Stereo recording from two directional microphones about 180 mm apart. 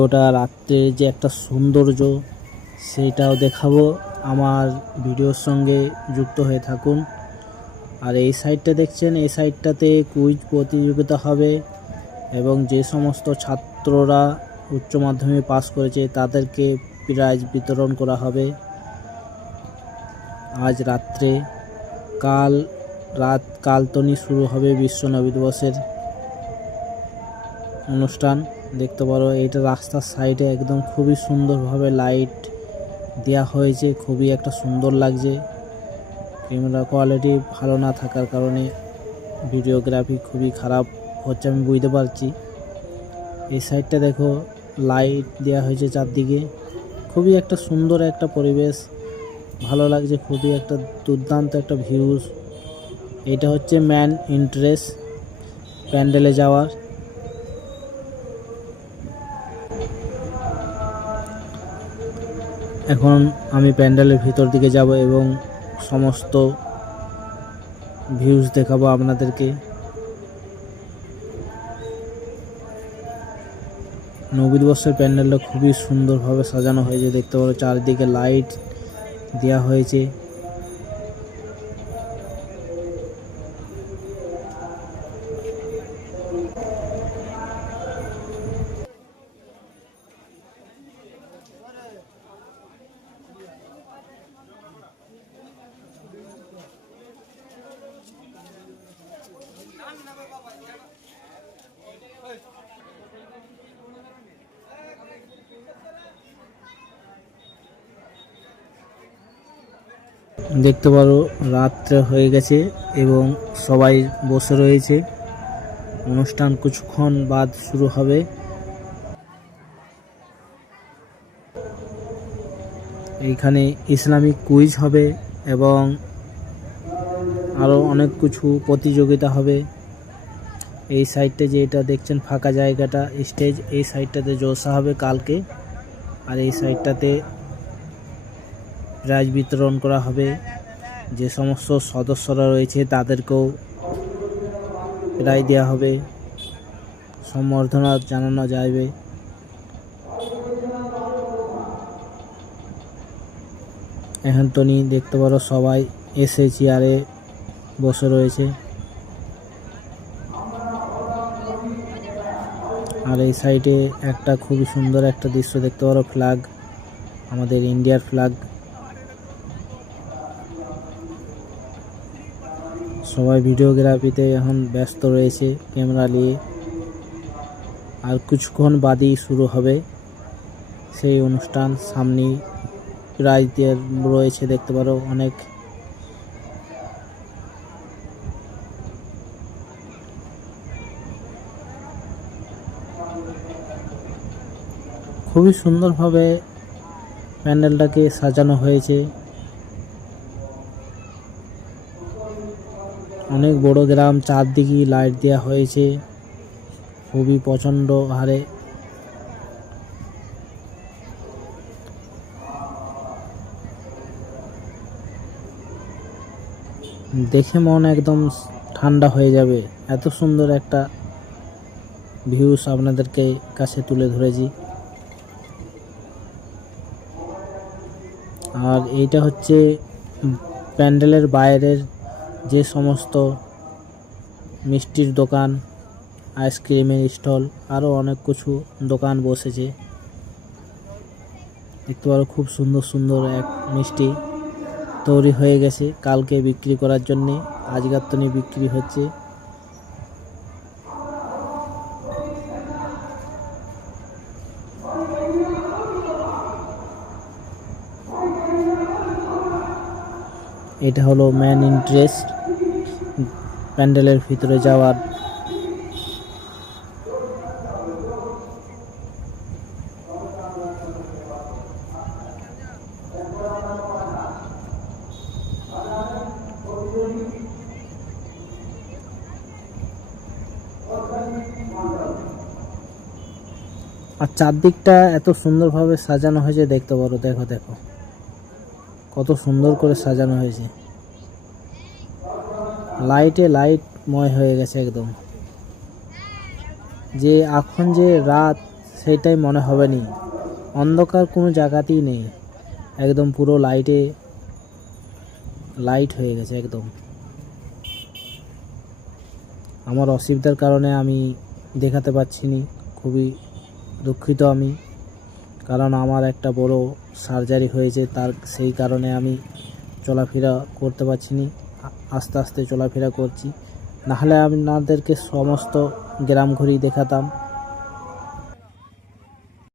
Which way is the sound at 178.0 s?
20° left (ahead or behind).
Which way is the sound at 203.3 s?
20° left (ahead or behind).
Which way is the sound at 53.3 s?
25° left (ahead or behind).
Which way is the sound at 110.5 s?
20° left (ahead or behind).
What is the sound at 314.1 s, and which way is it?
Speech, 15° left (ahead or behind).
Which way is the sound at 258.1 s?
50° right (ahead or behind).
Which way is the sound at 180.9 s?
20° left (ahead or behind).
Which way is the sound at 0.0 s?
25° left (ahead or behind).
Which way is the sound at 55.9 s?
25° left (ahead or behind).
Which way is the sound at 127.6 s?
20° left (ahead or behind).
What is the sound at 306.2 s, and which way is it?
Speech, 20° left (ahead or behind).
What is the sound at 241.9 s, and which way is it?
Speech, 25° left (ahead or behind).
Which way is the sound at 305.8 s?
20° left (ahead or behind).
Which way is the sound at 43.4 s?
25° left (ahead or behind).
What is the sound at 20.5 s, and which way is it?
Speech, 20° left (ahead or behind).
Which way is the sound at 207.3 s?
20° left (ahead or behind).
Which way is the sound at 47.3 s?
25° left (ahead or behind).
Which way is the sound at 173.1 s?
20° left (ahead or behind).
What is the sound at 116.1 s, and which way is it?
Speech, 15° left (ahead or behind).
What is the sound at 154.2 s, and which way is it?
Speech, 20° left (ahead or behind).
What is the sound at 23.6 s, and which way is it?
Speech, 20° left (ahead or behind).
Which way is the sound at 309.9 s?
15° left (ahead or behind).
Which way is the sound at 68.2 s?
25° left (ahead or behind).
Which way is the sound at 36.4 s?
25° left (ahead or behind).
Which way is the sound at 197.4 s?
20° left (ahead or behind).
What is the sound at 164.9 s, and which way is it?
Speech, 20° left (ahead or behind).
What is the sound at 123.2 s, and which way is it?
Speech, 15° left (ahead or behind).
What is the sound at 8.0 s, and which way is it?
Speech, 20° left (ahead or behind).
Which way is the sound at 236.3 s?
20° left (ahead or behind).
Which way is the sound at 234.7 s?
20° left (ahead or behind).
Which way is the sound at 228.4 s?
20° left (ahead or behind).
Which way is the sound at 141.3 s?
15° left (ahead or behind).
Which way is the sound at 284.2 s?
15° left (ahead or behind).